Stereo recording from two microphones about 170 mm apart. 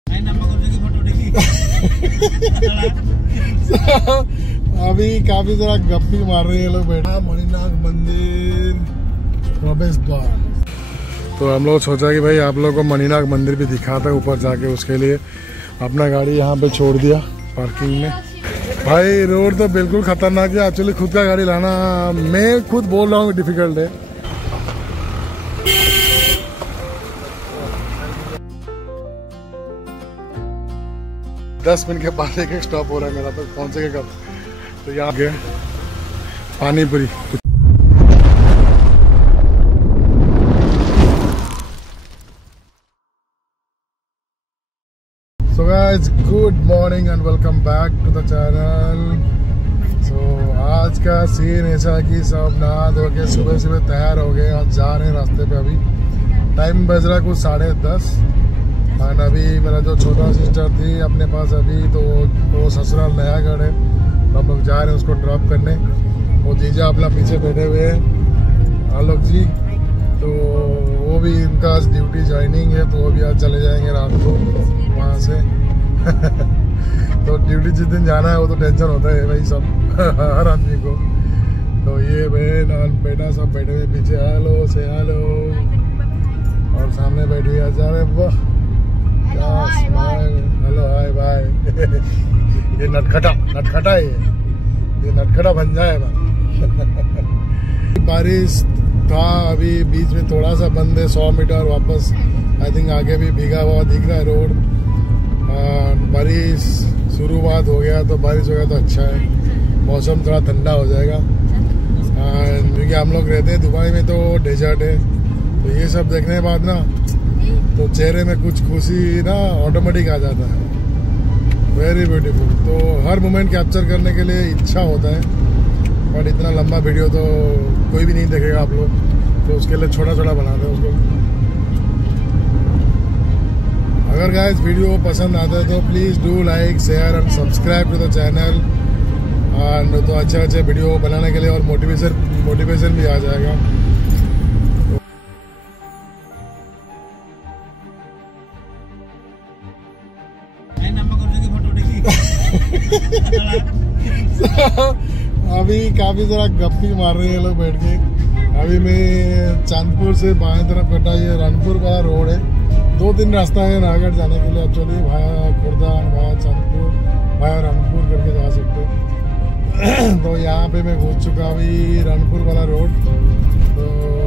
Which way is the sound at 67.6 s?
10° left (ahead or behind).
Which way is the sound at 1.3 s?
Centre (ahead or behind).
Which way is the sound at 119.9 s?
5° right (ahead or behind).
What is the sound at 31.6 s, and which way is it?
Speech, 5° right (ahead or behind).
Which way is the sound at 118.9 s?
55° left (ahead or behind).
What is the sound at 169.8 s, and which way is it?
Music, 5° right (ahead or behind).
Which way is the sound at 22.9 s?
30° right (ahead or behind).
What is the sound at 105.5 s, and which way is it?
Speech, 5° right (ahead or behind).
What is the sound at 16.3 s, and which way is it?
Speech, 40° right (ahead or behind).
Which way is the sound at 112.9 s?
5° right (ahead or behind).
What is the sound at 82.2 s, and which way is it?
Mantra, 10° left (ahead or behind).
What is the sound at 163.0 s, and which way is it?
Music, centre (ahead or behind).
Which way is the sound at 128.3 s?
10° right (ahead or behind).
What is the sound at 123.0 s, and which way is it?
Speech, 5° right (ahead or behind).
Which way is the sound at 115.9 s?
5° right (ahead or behind).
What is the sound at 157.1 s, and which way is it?
Music, 5° left (ahead or behind).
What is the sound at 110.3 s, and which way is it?
Speech, 5° right (ahead or behind).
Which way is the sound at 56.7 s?
Centre (ahead or behind).